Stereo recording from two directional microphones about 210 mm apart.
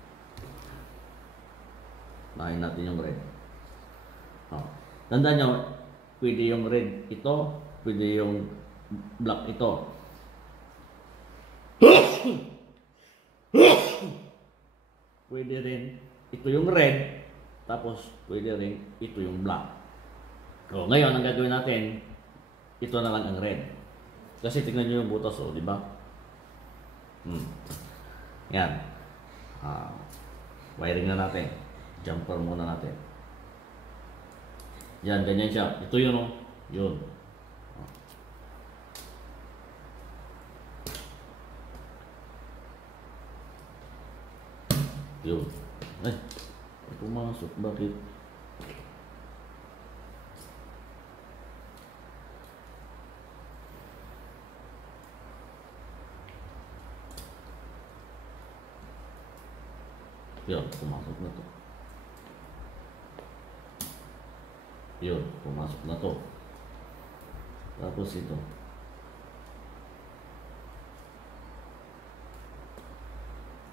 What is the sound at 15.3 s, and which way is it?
Speech, 25° left (ahead or behind).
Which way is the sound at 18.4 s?
20° left (ahead or behind).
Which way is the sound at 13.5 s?
30° left (ahead or behind).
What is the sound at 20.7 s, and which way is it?
Speech, 25° left (ahead or behind).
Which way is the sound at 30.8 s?
20° left (ahead or behind).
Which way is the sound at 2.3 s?
25° left (ahead or behind).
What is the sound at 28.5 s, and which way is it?
Speech, 25° left (ahead or behind).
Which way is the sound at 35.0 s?
25° left (ahead or behind).